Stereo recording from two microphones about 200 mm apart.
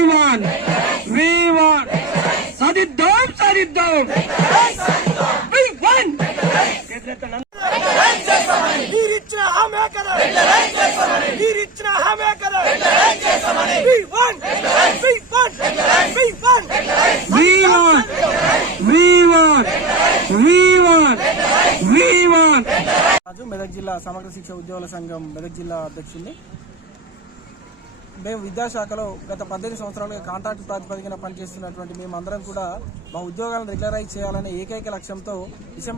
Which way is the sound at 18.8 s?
60° right (ahead or behind).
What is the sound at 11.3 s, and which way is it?
Chatter, 20° right (ahead or behind).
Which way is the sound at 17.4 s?
65° right (ahead or behind).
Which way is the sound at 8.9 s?
20° right (ahead or behind).